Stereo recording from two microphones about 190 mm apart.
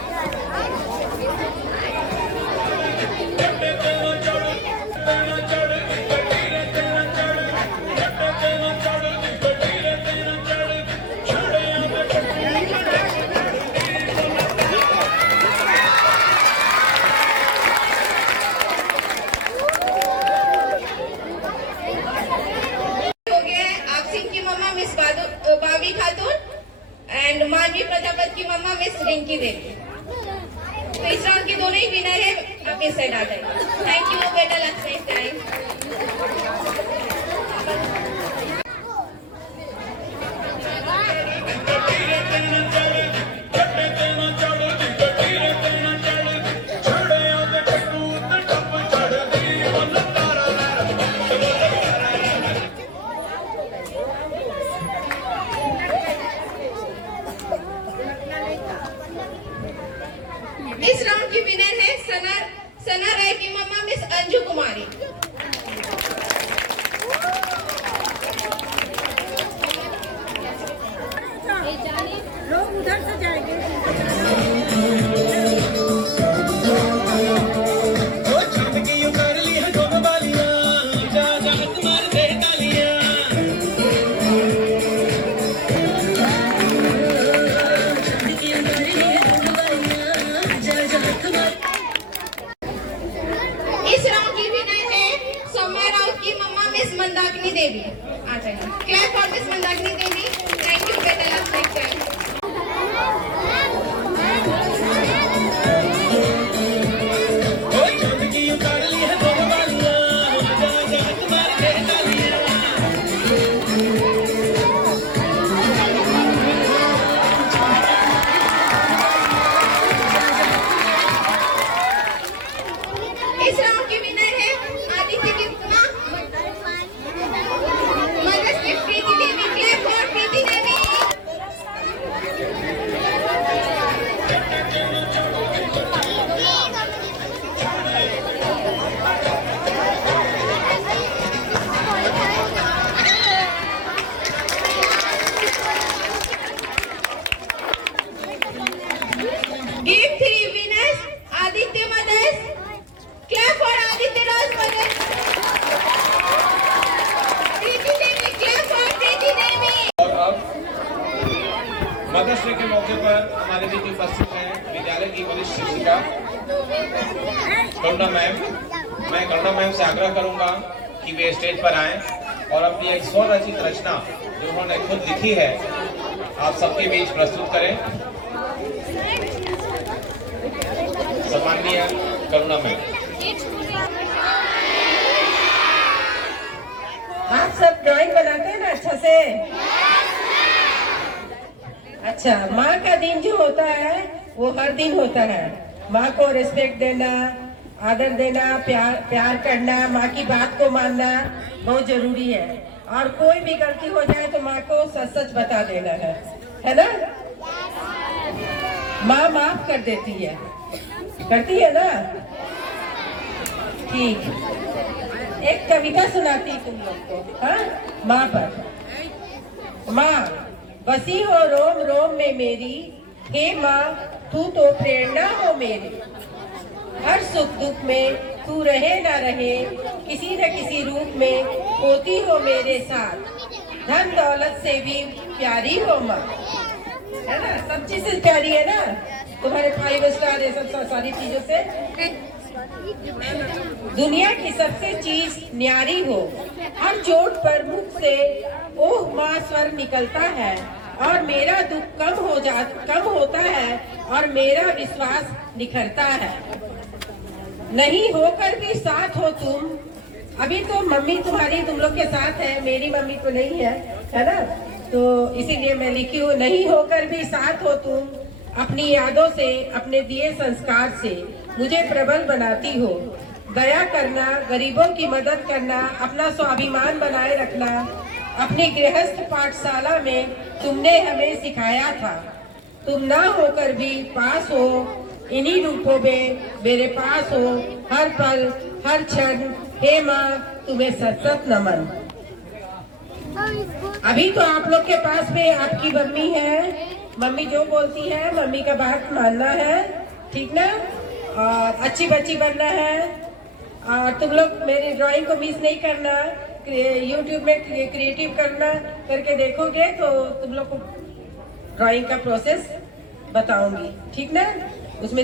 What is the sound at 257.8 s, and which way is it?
A woman's voice, 30° right (ahead or behind).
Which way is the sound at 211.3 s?
30° right (ahead or behind).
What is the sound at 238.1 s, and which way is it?
A woman's voice, 30° right (ahead or behind).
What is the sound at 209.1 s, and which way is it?
A woman's voice, 30° right (ahead or behind).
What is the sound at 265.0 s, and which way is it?
A woman's voice, 30° right (ahead or behind).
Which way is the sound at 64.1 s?
40° right (ahead or behind).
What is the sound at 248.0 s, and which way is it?
A woman's voice, 30° right (ahead or behind).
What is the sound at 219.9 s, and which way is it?
A woman's voice, 30° right (ahead or behind).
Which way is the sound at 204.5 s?
30° right (ahead or behind).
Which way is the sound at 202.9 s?
75° right (ahead or behind).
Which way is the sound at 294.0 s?
30° right (ahead or behind).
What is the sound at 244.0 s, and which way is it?
A woman's voice, 30° right (ahead or behind).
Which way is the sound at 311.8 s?
30° right (ahead or behind).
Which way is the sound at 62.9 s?
40° right (ahead or behind).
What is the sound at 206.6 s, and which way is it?
Speech, 30° right (ahead or behind).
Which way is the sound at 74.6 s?
30° right (ahead or behind).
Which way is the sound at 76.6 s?
20° right (ahead or behind).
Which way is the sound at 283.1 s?
30° right (ahead or behind).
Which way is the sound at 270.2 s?
30° right (ahead or behind).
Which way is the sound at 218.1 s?
30° right (ahead or behind).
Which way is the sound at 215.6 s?
30° right (ahead or behind).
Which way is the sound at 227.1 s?
30° right (ahead or behind).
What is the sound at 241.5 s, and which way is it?
A woman's voice, 30° right (ahead or behind).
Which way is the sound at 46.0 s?
25° right (ahead or behind).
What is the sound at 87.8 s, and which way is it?
Run, 60° right (ahead or behind).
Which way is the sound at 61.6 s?
60° right (ahead or behind).